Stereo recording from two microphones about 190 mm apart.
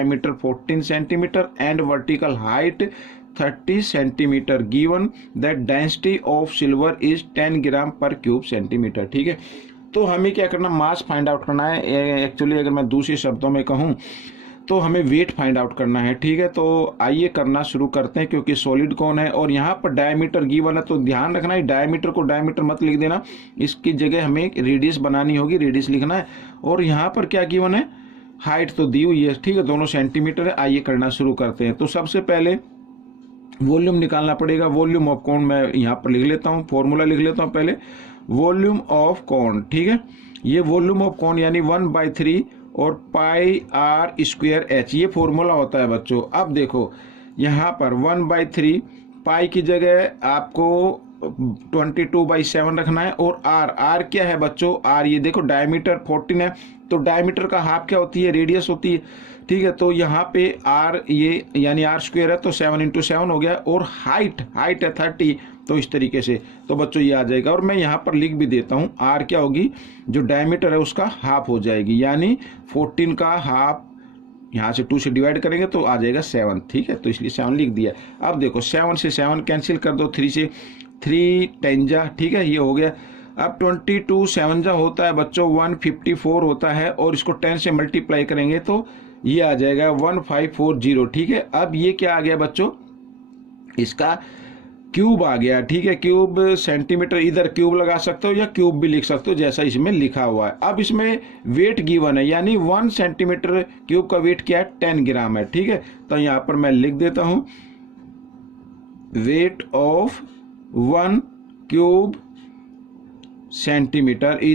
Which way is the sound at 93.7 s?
45° left (ahead or behind).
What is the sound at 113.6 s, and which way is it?
Speech, 45° left (ahead or behind).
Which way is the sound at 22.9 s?
45° left (ahead or behind).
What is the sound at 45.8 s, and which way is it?
Speech, 45° left (ahead or behind).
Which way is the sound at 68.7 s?
45° left (ahead or behind).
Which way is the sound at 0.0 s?
45° left (ahead or behind).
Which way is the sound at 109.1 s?
45° left (ahead or behind).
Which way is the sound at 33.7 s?
50° left (ahead or behind).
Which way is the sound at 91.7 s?
45° left (ahead or behind).